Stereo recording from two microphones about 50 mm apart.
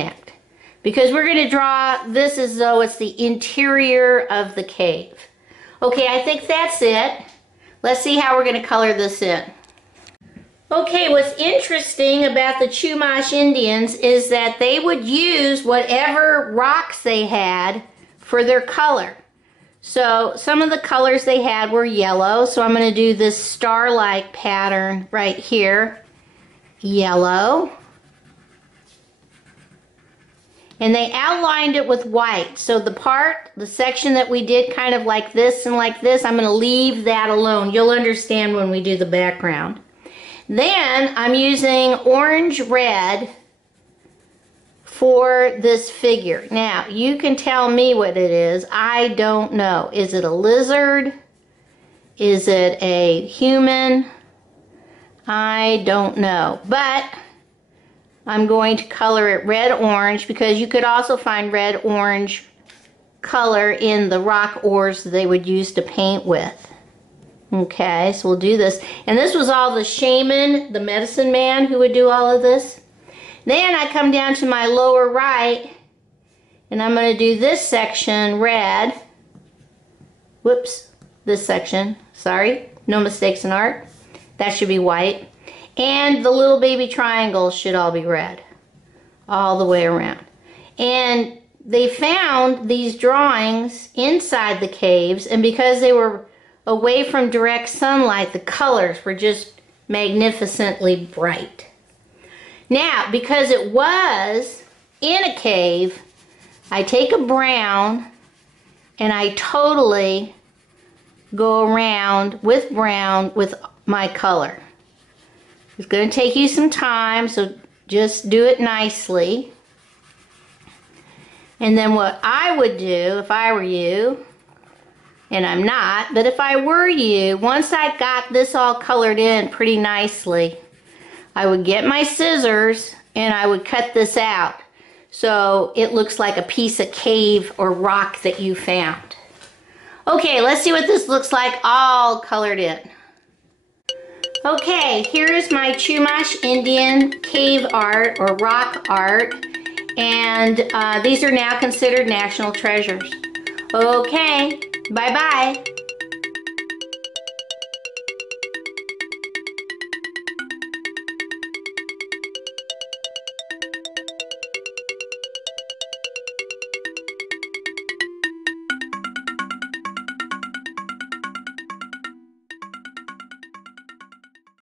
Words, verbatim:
because we're going to draw this as though it's the interior of the cave. Okay, I think that's it. Let's see how we're going to color this in. Okay, what's interesting about the Chumash Indians is that they would use whatever rocks they had for their color. So some of the colors they had were yellow, so I'm going to do this star-like pattern right here. Yellow. And they outlined it with white. So the part, the section that we did kind of like this and like this, I'm going to leave that alone. You'll understand when we do the background. Then I'm using orange red for this figure. Now, you can tell me what it is. I don't know. Is it a lizard? Is it a human? I don't know. But I'm going to color it red-orange because you could also find red-orange color in the rock ores they would use to paint with. Okay, so we'll do this. And this was all the shaman, the medicine man, who would do all of this. Then I come down to my lower right, and I'm going to do this section red. Whoops, this section. Sorry, no mistakes in art. That should be white. And the little baby triangles should all be red, all the way around. And they found these drawings inside the caves, and because they were away from direct sunlight, the colors were just magnificently bright. Now, because it was in a cave, I take a brown and I totally go around with brown with my color. It's going to take you some time, so just do it nicely. And then what I would do if I were you, and I'm not, but if I were you, once I got this all colored in pretty nicely, I would get my scissors and I would cut this out so it looks like a piece of cave or rock that you found. Okay, let's see what this looks like all colored in. Okay, here's my Chumash Indian cave art or rock art, and uh, these are now considered national treasures. Okay, bye-bye.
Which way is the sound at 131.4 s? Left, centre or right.
Right.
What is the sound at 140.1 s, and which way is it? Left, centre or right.
Speech, centre.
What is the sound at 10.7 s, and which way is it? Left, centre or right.
A woman's voice, right.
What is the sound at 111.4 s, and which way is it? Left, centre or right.
Speech, right.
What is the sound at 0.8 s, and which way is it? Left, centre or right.
A woman's voice, right.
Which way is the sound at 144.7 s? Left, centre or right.
Right.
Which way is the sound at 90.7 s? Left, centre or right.
Right.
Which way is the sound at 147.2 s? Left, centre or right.
Centre.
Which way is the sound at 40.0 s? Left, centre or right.
Right.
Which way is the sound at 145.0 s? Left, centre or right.
Centre.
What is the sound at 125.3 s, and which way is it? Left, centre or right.
Speech, right.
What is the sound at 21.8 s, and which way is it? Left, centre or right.
A woman's voice, right.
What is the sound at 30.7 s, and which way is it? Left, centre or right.
A woman's voice, right.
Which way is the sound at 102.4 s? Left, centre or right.
Right.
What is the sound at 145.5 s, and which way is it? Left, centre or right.
A woman's voice, centre.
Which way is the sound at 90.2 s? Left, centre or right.
Centre.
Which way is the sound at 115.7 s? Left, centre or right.
Right.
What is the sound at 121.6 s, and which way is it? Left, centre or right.
A woman's voice, right.